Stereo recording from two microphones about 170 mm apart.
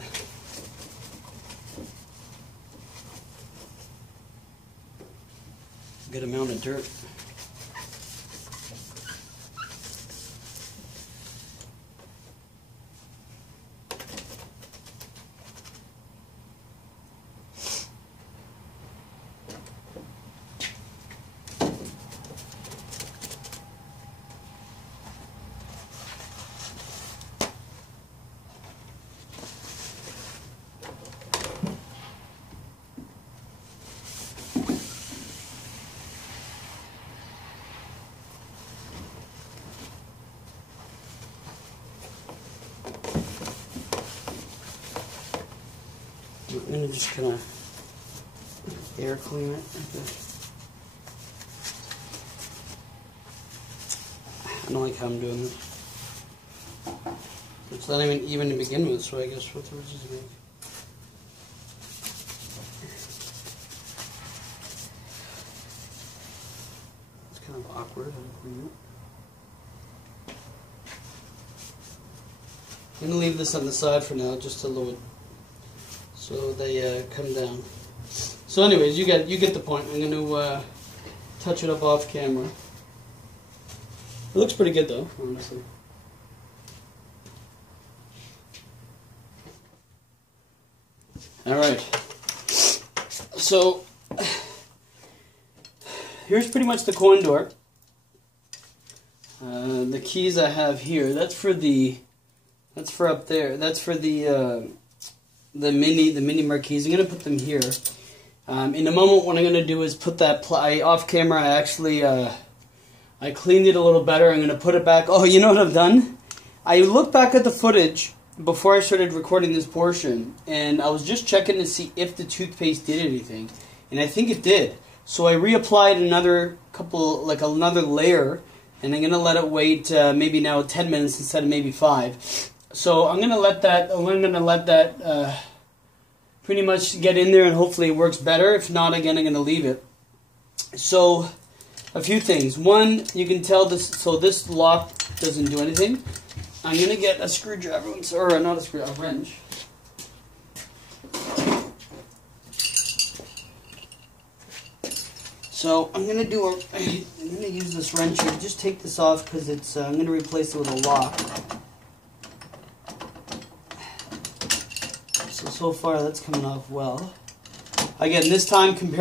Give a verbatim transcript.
Good amount of dirt. I'm going to just kind of air clean it. I don't like how I'm doing this. It's not even even to begin with, so I guess what the difference does it make? It's kind of awkward. I'm going to leave this on the side for now, just to lower, so they uh, come down. So, anyways, you get you get the point. I'm going to uh, touch it up off camera. It looks pretty good, though, honestly. All right. So here's pretty much the coin door. Uh, the keys I have here. That's for the. That's for up there. That's for the uh, the mini the mini marquees. I'm gonna put them here. Um, in a moment, what I'm gonna do is put that pl I, off camera. I actually uh, I cleaned it a little better. I'm gonna put it back. Oh, you know what I've done? I looked back at the footage before I started recording this portion, and I was just checking to see if the toothpaste did anything, and I think it did. So I reapplied another couple, like another layer, and I'm gonna let it wait uh, maybe now ten minutes instead of maybe five. So I'm gonna let that. I'm gonna let that uh, pretty much get in there, and hopefully it works better. If not, again, I'm gonna leave it. So a few things. One, you can tell this. So this lock doesn't do anything. I'm gonna get a screwdriver, or not a screwdriver, a wrench. So I'm gonna do a. I'm gonna use this wrench here. Just take this off because it's. Uh, I'm gonna replace it with a lock. So so far that's coming off well. Again, this time compared.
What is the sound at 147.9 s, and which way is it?
Speech, centre (ahead or behind).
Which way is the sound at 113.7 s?
25° left (ahead or behind).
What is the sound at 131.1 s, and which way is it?
Speech, centre (ahead or behind).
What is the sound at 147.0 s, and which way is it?
Speech, 5° left (ahead or behind).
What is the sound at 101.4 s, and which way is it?
Speech, 10° left (ahead or behind).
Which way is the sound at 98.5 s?
5° right (ahead or behind).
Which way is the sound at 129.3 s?
15° left (ahead or behind).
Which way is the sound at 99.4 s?
35° left (ahead or behind).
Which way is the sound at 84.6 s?
35° left (ahead or behind).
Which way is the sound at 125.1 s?
15° left (ahead or behind).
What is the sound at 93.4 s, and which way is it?
Speech, 30° left (ahead or behind).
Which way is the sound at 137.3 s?
15° left (ahead or behind).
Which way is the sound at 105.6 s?
10° left (ahead or behind).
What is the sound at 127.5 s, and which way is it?
Speech, 15° left (ahead or behind).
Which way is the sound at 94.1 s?
5° left (ahead or behind).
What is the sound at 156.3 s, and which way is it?
Speech, 30° left (ahead or behind).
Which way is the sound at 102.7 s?
15° left (ahead or behind).